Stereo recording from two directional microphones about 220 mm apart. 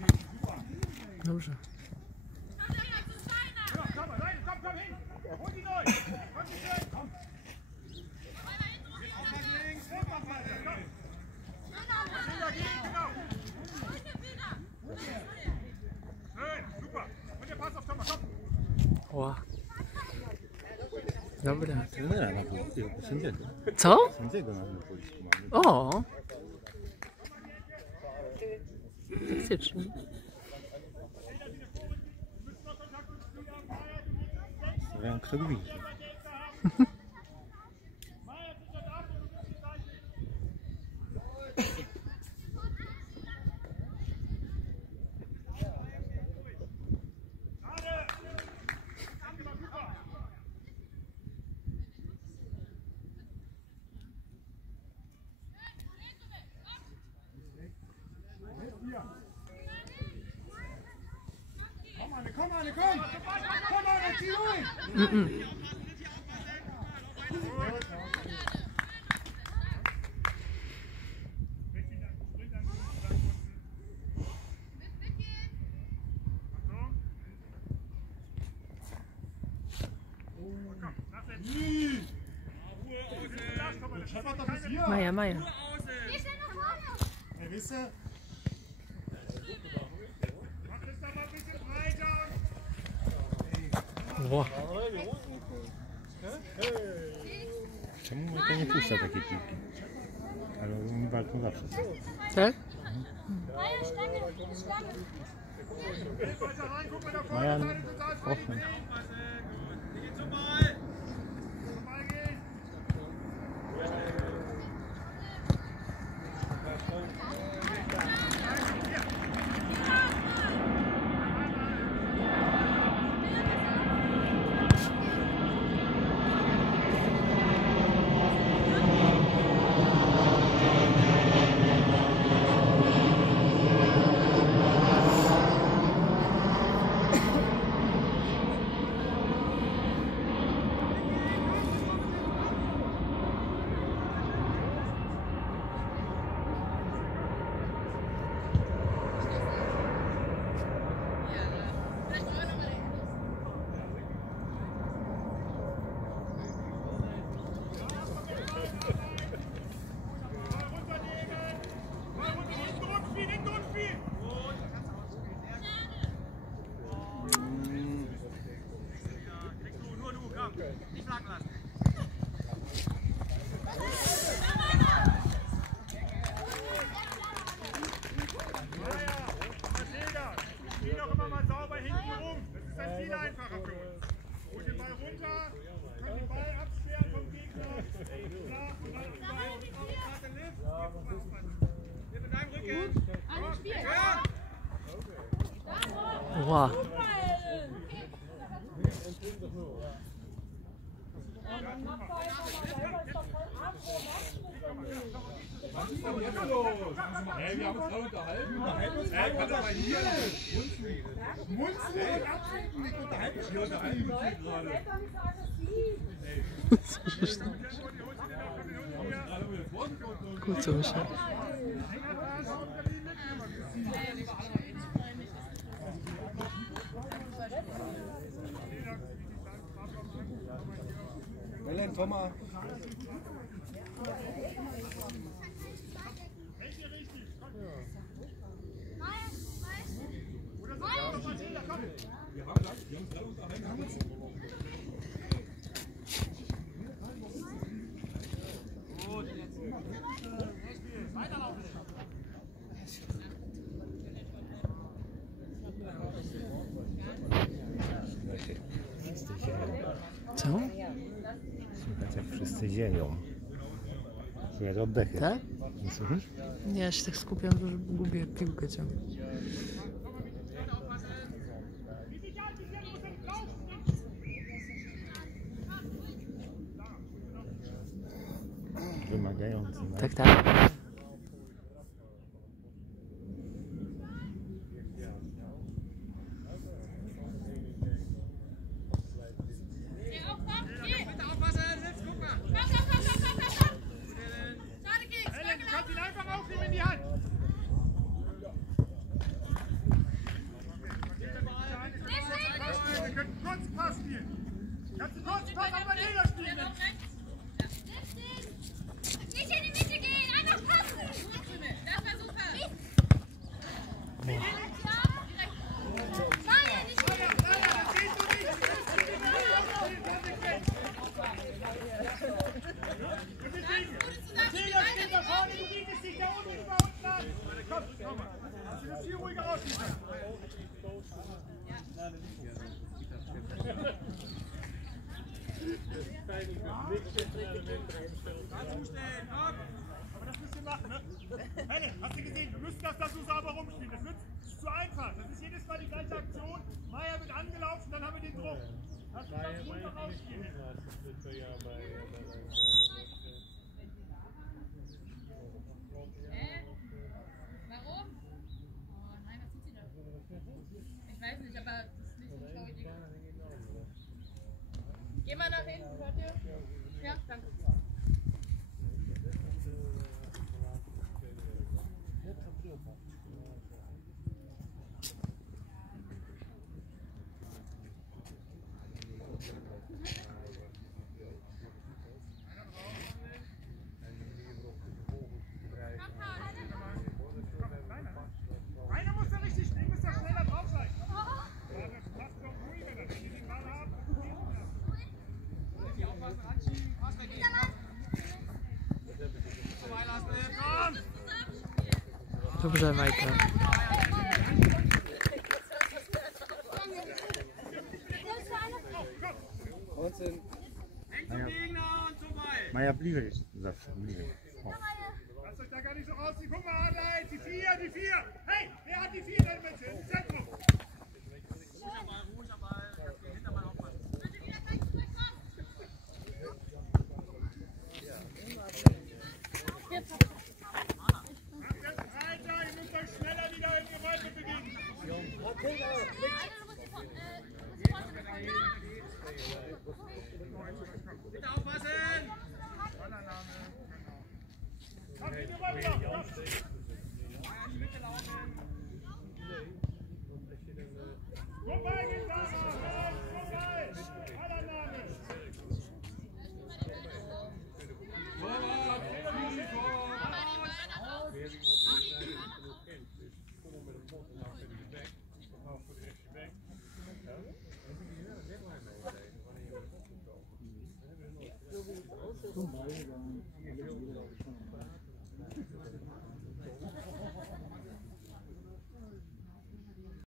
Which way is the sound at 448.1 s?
35° left (ahead or behind).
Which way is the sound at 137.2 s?
20° right (ahead or behind).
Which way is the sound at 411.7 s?
45° left (ahead or behind).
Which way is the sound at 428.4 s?
50° left (ahead or behind).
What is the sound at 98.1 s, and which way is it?
Speech, 50° right (ahead or behind).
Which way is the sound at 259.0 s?
45° right (ahead or behind).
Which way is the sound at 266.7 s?
Centre (ahead or behind).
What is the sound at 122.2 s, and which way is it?
Music, 25° right (ahead or behind).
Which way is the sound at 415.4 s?
30° right (ahead or behind).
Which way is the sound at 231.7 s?
40° left (ahead or behind).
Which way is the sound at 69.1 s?
Centre (ahead or behind).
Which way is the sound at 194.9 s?
20° right (ahead or behind).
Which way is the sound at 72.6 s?
30° right (ahead or behind).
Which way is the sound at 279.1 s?
30° right (ahead or behind).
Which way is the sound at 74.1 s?
30° right (ahead or behind).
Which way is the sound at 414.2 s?
10° right (ahead or behind).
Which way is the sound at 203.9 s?
25° left (ahead or behind).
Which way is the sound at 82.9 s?
50° left (ahead or behind).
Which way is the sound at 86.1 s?
15° right (ahead or behind).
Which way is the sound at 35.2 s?
55° right (ahead or behind).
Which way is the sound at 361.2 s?
50° left (ahead or behind).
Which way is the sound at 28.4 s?
30° left (ahead or behind).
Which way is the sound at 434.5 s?
40° left (ahead or behind).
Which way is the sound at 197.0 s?
30° left (ahead or behind).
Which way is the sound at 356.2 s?
50° left (ahead or behind).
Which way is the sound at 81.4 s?
30° left (ahead or behind).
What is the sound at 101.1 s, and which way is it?
Speech, 50° right (ahead or behind).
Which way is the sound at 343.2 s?
10° right (ahead or behind).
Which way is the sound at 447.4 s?
40° left (ahead or behind).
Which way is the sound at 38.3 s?
25° right (ahead or behind).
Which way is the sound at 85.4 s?
50° left (ahead or behind).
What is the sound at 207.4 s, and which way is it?
Speech, 40° left (ahead or behind).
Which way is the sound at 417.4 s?
45° right (ahead or behind).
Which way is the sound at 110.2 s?
55° left (ahead or behind).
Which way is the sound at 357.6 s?
50° left (ahead or behind).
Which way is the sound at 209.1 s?
40° left (ahead or behind).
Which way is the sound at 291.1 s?
50° left (ahead or behind).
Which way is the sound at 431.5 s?
50° right (ahead or behind).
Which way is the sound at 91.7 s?
40° right (ahead or behind).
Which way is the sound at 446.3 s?
35° right (ahead or behind).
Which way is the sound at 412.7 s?
50° right (ahead or behind).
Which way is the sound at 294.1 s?
50° left (ahead or behind).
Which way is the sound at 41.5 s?
30° left (ahead or behind).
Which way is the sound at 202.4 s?
25° left (ahead or behind).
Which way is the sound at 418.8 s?
35° right (ahead or behind).